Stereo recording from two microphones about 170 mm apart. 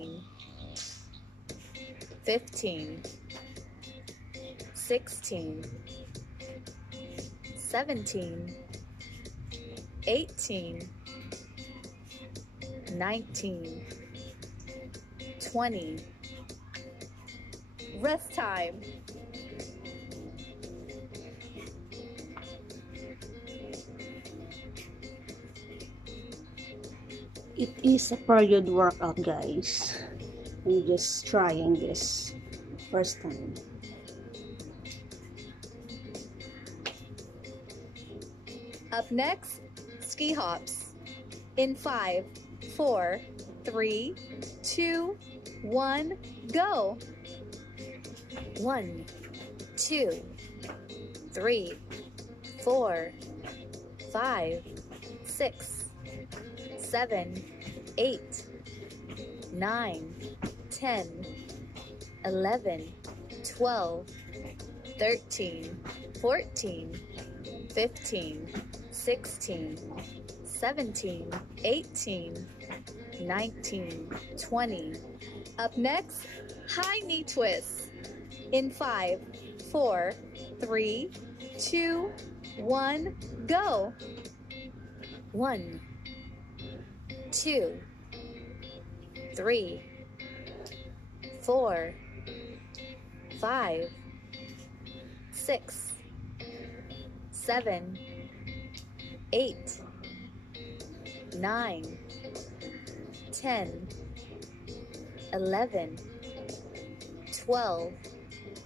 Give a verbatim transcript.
fifteen, sixteen, seventeen, eighteen, nineteen, twenty. Rest time. It is a period workout, guys. I'm just trying this first time. Up next, ski hops. In five, four, three, two, one, go. One, two, three, four, five, six, seven, eight, nine, ten, eleven, twelve, thirteen, fourteen, fifteen, sixteen, seventeen, eighteen, nineteen, twenty. Up next, high knee twists. In five, four, three, two, one, go. One, two, three, four, five, six, seven, eight, nine, ten, eleven, twelve,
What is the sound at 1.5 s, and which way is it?
Music, 20° right (ahead or behind).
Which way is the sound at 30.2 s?
20° right (ahead or behind).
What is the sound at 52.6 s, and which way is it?
A woman's voice, 20° right (ahead or behind).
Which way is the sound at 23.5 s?
20° right (ahead or behind).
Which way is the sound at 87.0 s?
20° right (ahead or behind).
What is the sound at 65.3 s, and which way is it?
A woman's voice, 20° right (ahead or behind).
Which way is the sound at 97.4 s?
15° right (ahead or behind).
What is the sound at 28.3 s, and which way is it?
Speech, 5° right (ahead or behind).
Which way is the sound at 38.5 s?
20° right (ahead or behind).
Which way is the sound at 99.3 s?
20° right (ahead or behind).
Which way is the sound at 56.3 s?
20° right (ahead or behind).